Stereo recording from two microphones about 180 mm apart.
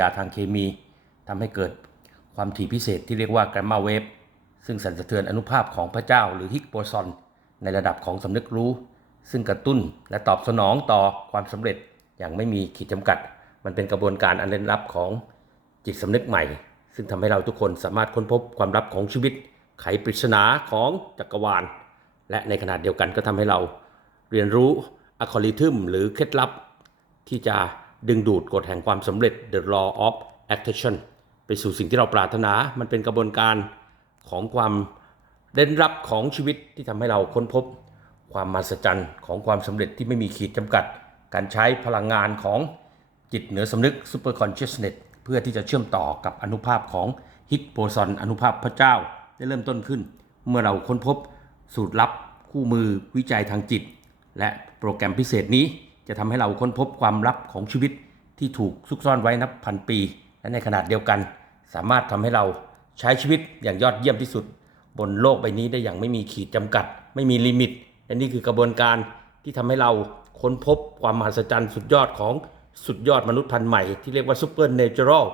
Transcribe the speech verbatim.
ยาทางเคมีทำให้เกิดความถี่พิเศษที่เรียกว่าแกมมาเวฟซึ่งสั่นสะเทือนอนุภาคของพระเจ้าหรือฮิกส์โบซอนในระดับของสำนึกรู้ซึ่งกระตุ้นและตอบสนองต่อความสำเร็จอย่างไม่มีขีดจำกัดมันเป็นกระบวนการอันลึกลับของจิตสำนึกใหม่ซึ่งทำให้เราทุกคนสามารถค้นพบความลับของชีวิตไขปริศนาของจักรวาลและในขณะเดียวกันก็ทำให้เราเรียนรู้อัลกอริทึมหรือเคล็ดลับที่จะดึงดูดกฎแห่งความสำเร็จ The Law of Attraction ไปสู่สิ่งที่เราปรารถนามันเป็นกระบวนการของความเร้นลับของชีวิตที่ทำให้เราค้นพบความมหัศจรรย์ของความสำเร็จที่ไม่มีขีดจำกัดการใช้พลังงานของจิตเหนือสำนึก Super Consciousness เพื่อที่จะเชื่อมต่อกับอนุภาพของฮิกส์โบซอนอนุภาพพระเจ้าได้เริ่มต้นขึ้นเมื่อเราค้นพบสูตรลับคู่มือวิจัยทางจิตและโปรแกรมพิเศษนี้จะทำให้เราค้นพบความลับของชีวิตที่ถูกซุกซ่อนไว้นับพันปีและในขณะเดียวกันสามารถทำให้เราใช้ชีวิตอย่างยอดเยี่ยมที่สุดบนโลกใบนี้ได้อย่างไม่มีขีดจำกัดไม่มีลิมิตและนี่คือกระบวนการที่ทำให้เราค้นพบความมหัศจรรย์สุดยอดของสุดยอดมนุษย์พันธุ์ใหม่ที่เรียกว่า Supernatural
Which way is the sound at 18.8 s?
15° right (ahead or behind).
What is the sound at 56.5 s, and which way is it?
A man's voice, 15° right (ahead or behind).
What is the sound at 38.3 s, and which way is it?
A man's voice, 20° right (ahead or behind).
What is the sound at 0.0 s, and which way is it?
Speech, 10° right (ahead or behind).